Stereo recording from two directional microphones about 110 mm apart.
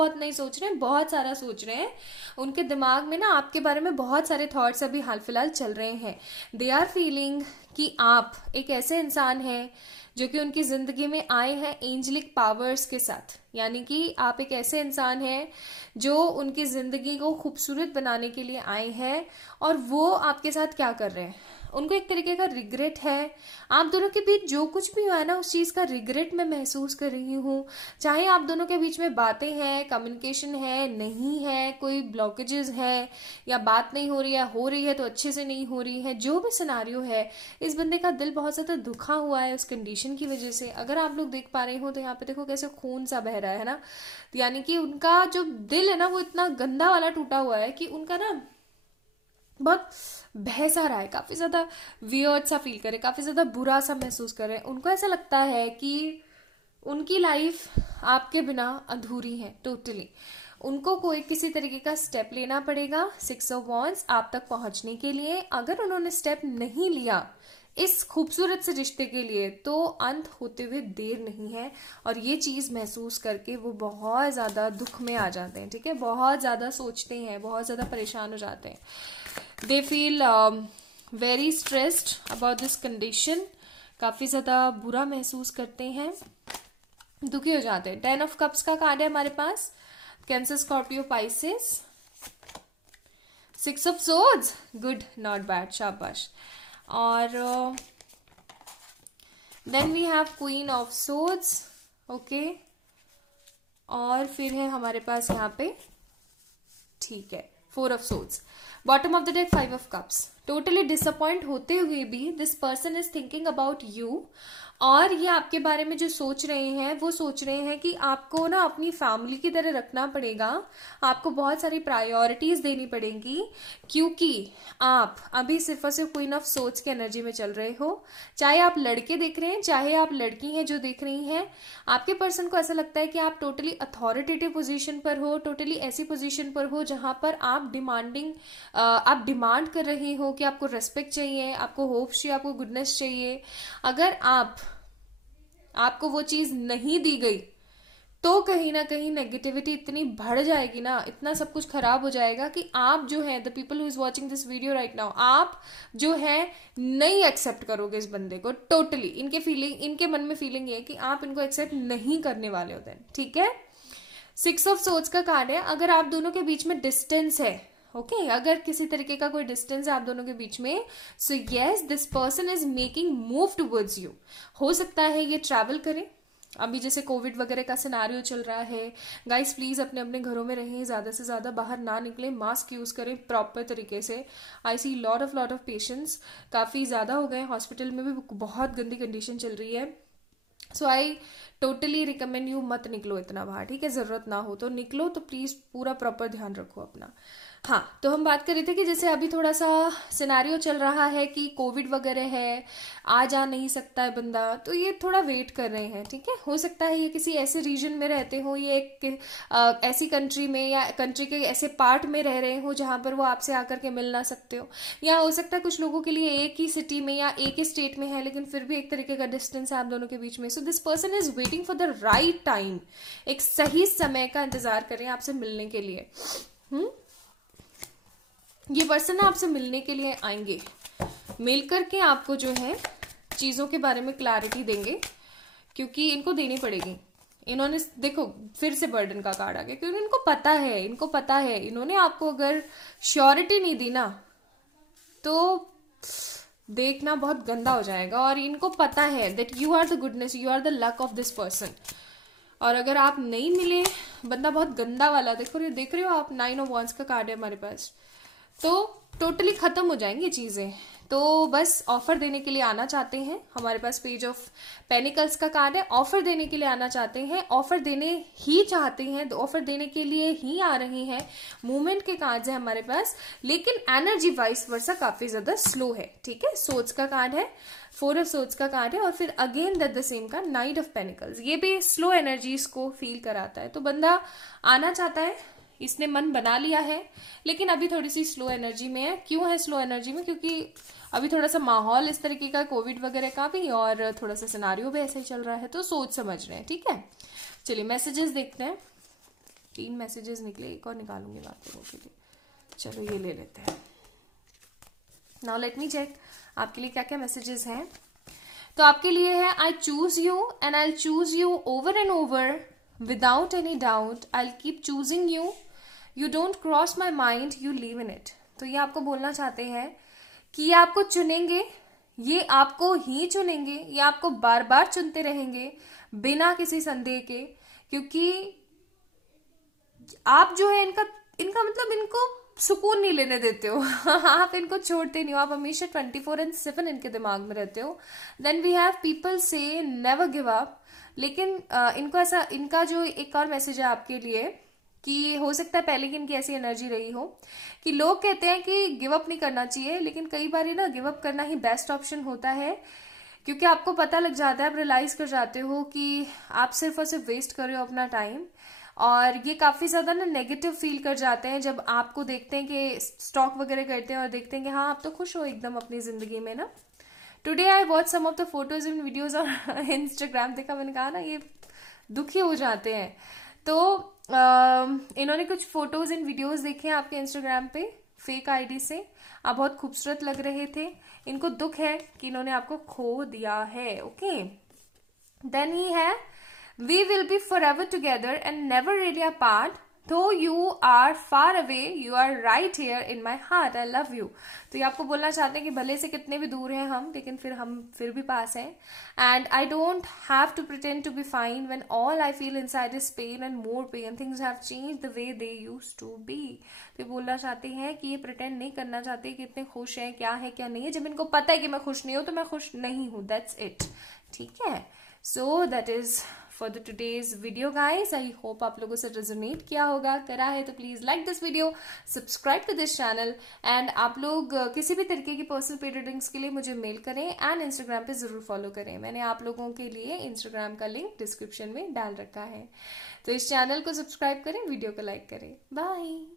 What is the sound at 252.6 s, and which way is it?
A woman's voice, 50° right (ahead or behind).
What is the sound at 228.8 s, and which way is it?
A woman's voice, 30° right (ahead or behind).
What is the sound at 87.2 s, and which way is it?
Speech, 45° right (ahead or behind).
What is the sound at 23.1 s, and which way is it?
Speech, 30° right (ahead or behind).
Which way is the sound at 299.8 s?
30° right (ahead or behind).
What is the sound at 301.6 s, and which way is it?
Speech, 10° right (ahead or behind).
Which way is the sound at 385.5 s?
25° right (ahead or behind).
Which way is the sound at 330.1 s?
25° right (ahead or behind).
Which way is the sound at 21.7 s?
60° right (ahead or behind).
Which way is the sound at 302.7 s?
35° right (ahead or behind).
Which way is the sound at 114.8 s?
45° right (ahead or behind).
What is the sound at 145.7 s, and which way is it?
A woman's voice, 35° right (ahead or behind).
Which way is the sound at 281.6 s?
15° left (ahead or behind).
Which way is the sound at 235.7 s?
50° right (ahead or behind).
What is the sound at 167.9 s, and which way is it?
A woman's voice, 45° right (ahead or behind).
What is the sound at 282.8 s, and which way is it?
A woman's voice, 25° right (ahead or behind).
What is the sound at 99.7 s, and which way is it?
Speech, 40° right (ahead or behind).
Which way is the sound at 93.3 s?
40° right (ahead or behind).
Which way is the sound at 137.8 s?
40° right (ahead or behind).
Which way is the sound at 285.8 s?
70° right (ahead or behind).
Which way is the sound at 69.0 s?
35° right (ahead or behind).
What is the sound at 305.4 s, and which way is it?
A woman's voice, 30° right (ahead or behind).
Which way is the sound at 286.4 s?
50° right (ahead or behind).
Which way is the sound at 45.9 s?
40° right (ahead or behind).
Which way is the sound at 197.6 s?
40° right (ahead or behind).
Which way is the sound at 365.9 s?
25° right (ahead or behind).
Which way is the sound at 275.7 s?
30° right (ahead or behind).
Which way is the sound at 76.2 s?
40° right (ahead or behind).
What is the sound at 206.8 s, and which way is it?
A woman's voice, 35° right (ahead or behind).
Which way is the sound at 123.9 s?
40° right (ahead or behind).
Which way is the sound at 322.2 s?
25° right (ahead or behind).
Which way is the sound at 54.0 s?
45° right (ahead or behind).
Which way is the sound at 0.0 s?
45° right (ahead or behind).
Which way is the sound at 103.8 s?
50° right (ahead or behind).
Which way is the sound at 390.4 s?
20° right (ahead or behind).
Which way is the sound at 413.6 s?
25° right (ahead or behind).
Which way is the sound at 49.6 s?
30° right (ahead or behind).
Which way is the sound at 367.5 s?
30° right (ahead or behind).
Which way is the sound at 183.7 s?
35° right (ahead or behind).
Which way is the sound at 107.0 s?
30° right (ahead or behind).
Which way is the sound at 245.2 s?
30° right (ahead or behind).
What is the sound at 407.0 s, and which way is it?
Speech, 20° right (ahead or behind).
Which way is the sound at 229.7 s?
35° right (ahead or behind).